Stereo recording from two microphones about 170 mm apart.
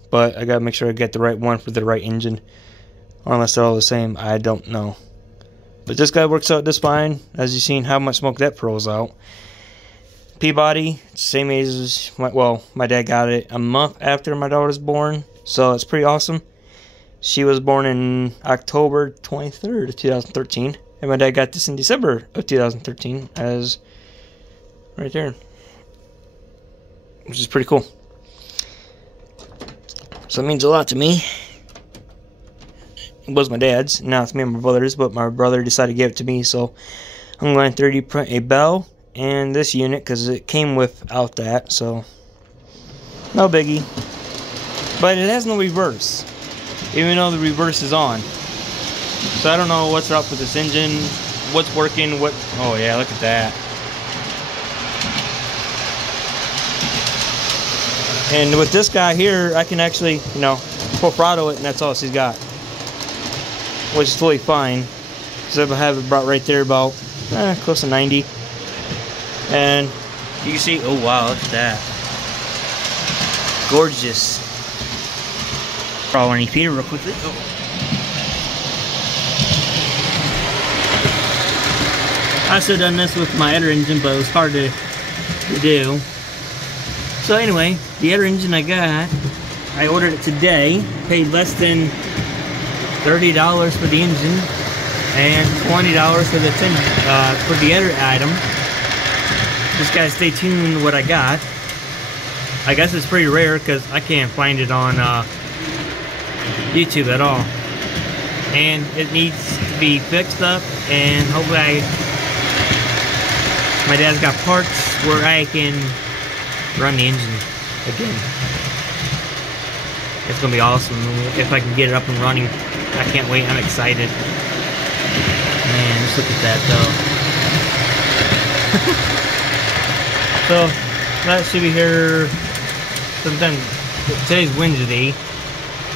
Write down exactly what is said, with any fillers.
but I gotta make sure I get the right one for the right engine, or unless they're all the same, I don't know. But this guy works out just fine. As you've seen how much smoke that pulls out. Peabody, same age as my, well, my dad got it a month after my daughter was born, so it's pretty awesome. She was born in October twenty-third of two thousand thirteen, and my dad got this in December of two thousand thirteen, as right there, which is pretty cool. So it means a lot to me. It was my dad's, now it's me and my brother's, but my brother decided to give it to me, so I'm going to three D print a bell and this unit, because it came without that, so no biggie. But it has no reverse, even though the reverse is on. So I don't know what's up with this engine, what's working, what... Oh yeah, look at that. And with this guy here, I can actually, you know, full throttle it, and that's all she's got, which is totally fine, because I have it brought right there about eh, close to ninety. And you can see, oh wow, look at that. Gorgeous. Throw any feeder real quickly. Oh. I should have done this with my other engine, but it was hard to, to do. So anyway, the other engine I got, I ordered it today, paid less than thirty dollars for the engine, and twenty dollars for the ten, uh, for the other item. Just gotta stay tuned what I got. I guess it's pretty rare because I can't find it on uh, YouTube at all. And it needs to be fixed up, and hopefully I, my dad's got parts where I can run the engine again. It's gonna be awesome if I can get it up and running. I can't wait, I'm excited. Man, just look at that though. So, that should be here sometime. Today's Wednesday.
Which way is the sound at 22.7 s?
15° left (ahead or behind).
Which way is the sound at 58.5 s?
20° left (ahead or behind).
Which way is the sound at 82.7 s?
5° right (ahead or behind).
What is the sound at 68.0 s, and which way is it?
Speech, 20° left (ahead or behind).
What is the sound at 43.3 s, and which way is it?
Speech, 15° left (ahead or behind).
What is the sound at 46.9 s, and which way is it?
Speech, 10° left (ahead or behind).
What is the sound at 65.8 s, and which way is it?
Speech, 15° left (ahead or behind).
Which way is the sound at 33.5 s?
Centre (ahead or behind).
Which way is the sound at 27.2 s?
15° left (ahead or behind).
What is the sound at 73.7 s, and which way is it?
Speech, 10° left (ahead or behind).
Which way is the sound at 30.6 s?
5° left (ahead or behind).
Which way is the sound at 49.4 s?
Centre (ahead or behind).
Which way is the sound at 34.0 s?
15° left (ahead or behind).